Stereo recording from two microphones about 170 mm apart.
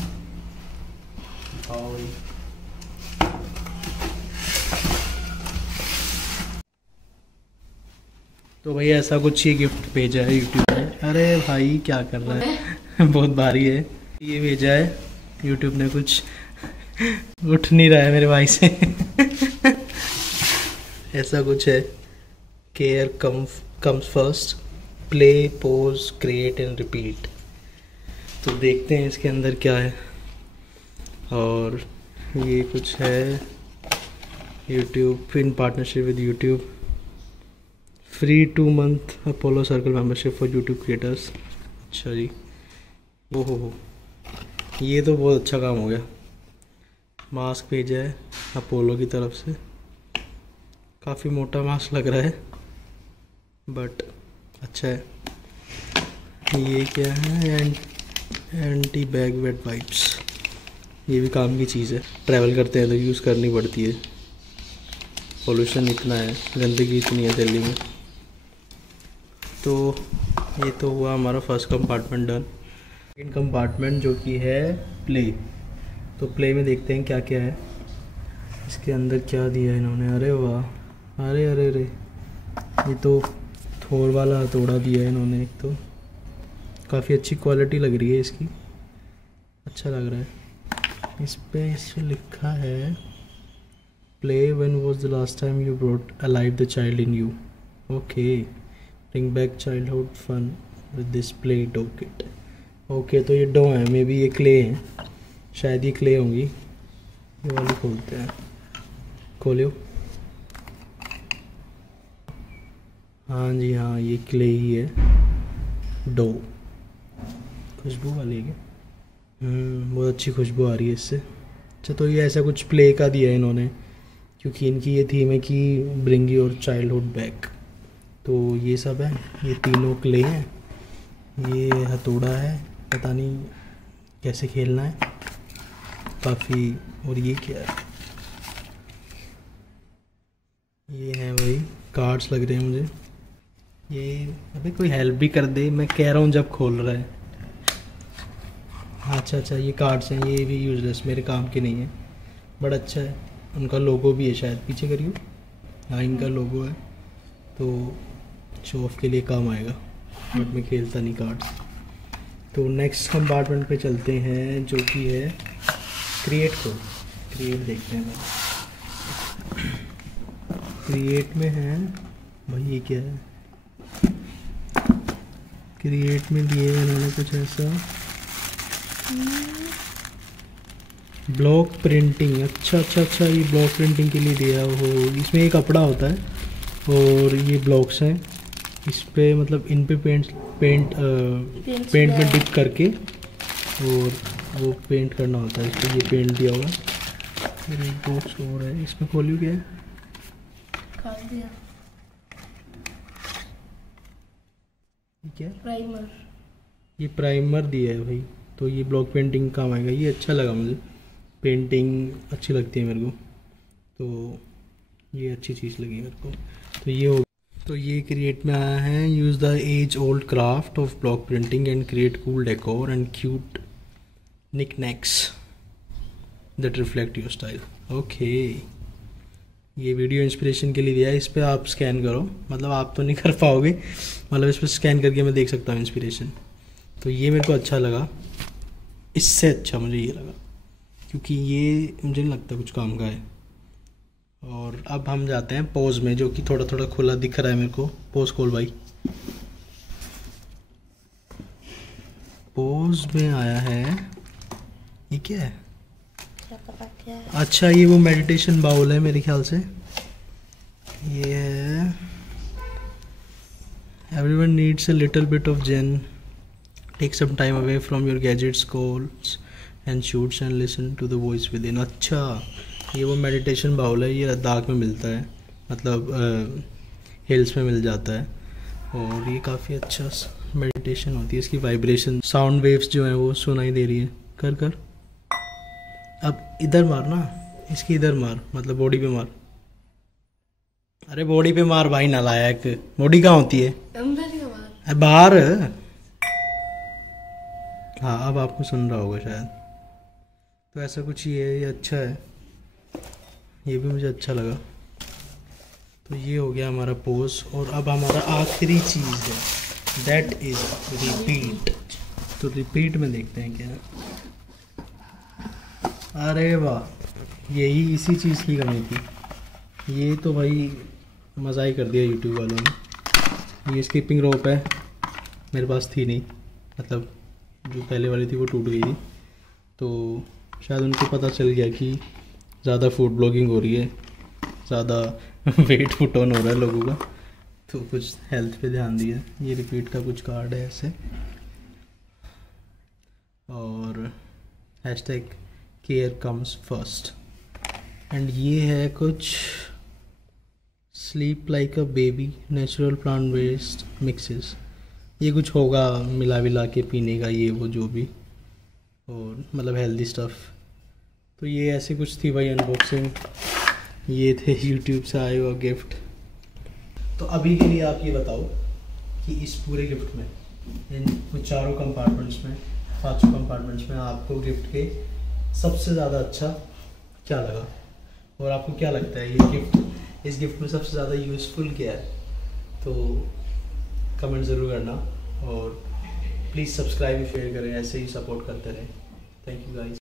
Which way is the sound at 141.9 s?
Centre (ahead or behind).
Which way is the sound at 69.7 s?
Centre (ahead or behind).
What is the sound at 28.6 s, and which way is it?
Speech, 5° right (ahead or behind).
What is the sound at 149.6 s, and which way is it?
Speech, 5° right (ahead or behind).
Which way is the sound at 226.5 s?
5° right (ahead or behind).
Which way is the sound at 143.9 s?
Centre (ahead or behind).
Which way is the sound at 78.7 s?
5° right (ahead or behind).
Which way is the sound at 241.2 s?
Centre (ahead or behind).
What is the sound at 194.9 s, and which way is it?
Speech, 5° right (ahead or behind).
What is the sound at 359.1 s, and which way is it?
Speech, 5° right (ahead or behind).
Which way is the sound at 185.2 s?
5° right (ahead or behind).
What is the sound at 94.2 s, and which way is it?
Speech, 5° right (ahead or behind).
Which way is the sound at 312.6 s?
10° right (ahead or behind).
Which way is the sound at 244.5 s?
Centre (ahead or behind).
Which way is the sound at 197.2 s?
40° right (ahead or behind).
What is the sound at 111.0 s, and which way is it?
Typing, 15° right (ahead or behind).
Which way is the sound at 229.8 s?
Centre (ahead or behind).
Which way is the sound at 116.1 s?
Centre (ahead or behind).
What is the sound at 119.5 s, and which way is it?
Speech, centre (ahead or behind).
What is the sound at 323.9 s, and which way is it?
Speech, 5° right (ahead or behind).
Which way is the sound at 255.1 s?
5° right (ahead or behind).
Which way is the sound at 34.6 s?
Centre (ahead or behind).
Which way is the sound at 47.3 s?
Centre (ahead or behind).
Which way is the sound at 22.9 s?
5° right (ahead or behind).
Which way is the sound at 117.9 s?
5° left (ahead or behind).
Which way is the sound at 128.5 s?
Centre (ahead or behind).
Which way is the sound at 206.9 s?
5° right (ahead or behind).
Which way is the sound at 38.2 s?
5° right (ahead or behind).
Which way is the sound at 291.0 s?
5° right (ahead or behind).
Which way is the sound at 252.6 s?
5° right (ahead or behind).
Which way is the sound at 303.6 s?
5° right (ahead or behind).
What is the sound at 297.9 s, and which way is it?
Music, centre (ahead or behind).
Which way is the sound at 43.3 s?
Centre (ahead or behind).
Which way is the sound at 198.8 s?
10° right (ahead or behind).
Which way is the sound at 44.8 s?
5° right (ahead or behind).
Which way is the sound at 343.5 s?
5° right (ahead or behind).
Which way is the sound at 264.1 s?
5° right (ahead or behind).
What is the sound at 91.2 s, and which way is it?
Speech, centre (ahead or behind).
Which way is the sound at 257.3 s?
5° right (ahead or behind).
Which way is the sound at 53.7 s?
Centre (ahead or behind).